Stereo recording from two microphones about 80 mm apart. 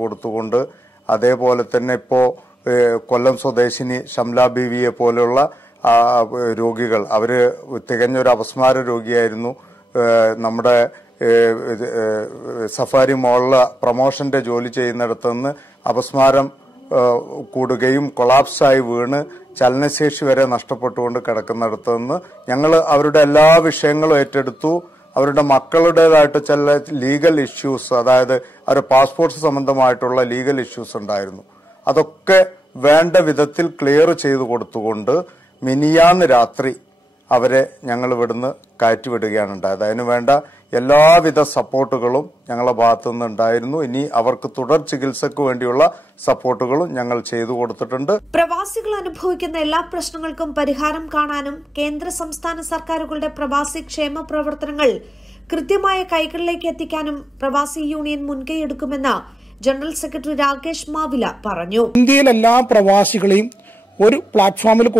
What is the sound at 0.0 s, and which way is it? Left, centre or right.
A man's voice, left.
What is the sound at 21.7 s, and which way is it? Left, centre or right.
A man's voice, left.